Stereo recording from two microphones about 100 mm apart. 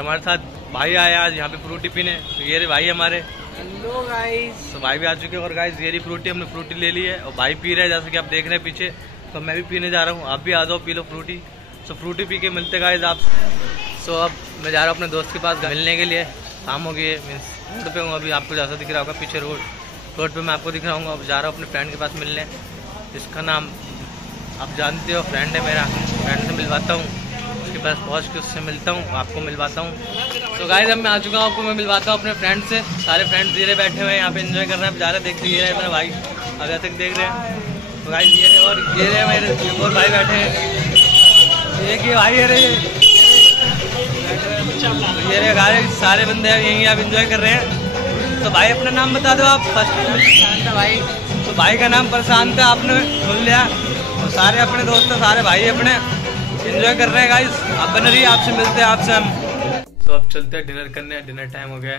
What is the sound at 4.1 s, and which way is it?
Speech, 35° right (ahead or behind).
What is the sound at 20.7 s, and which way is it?
Speech, 15° right (ahead or behind).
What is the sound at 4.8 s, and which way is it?
A man's voice, 15° right (ahead or behind).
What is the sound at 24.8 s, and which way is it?
A man's voice, 10° right (ahead or behind).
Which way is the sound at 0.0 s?
15° right (ahead or behind).